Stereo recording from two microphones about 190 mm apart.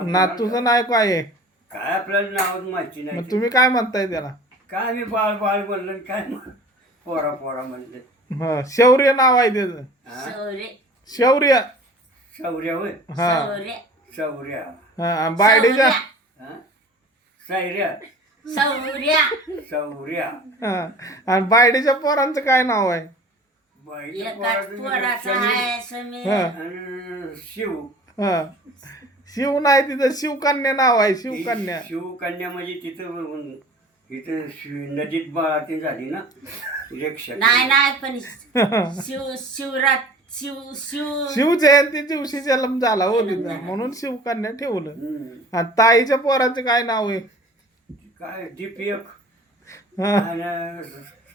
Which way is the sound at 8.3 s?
15° left (ahead or behind).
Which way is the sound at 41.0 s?
15° left (ahead or behind).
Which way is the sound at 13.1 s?
20° left (ahead or behind).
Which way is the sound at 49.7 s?
15° left (ahead or behind).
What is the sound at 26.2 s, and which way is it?
A woman's voice, 20° left (ahead or behind).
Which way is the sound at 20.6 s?
15° left (ahead or behind).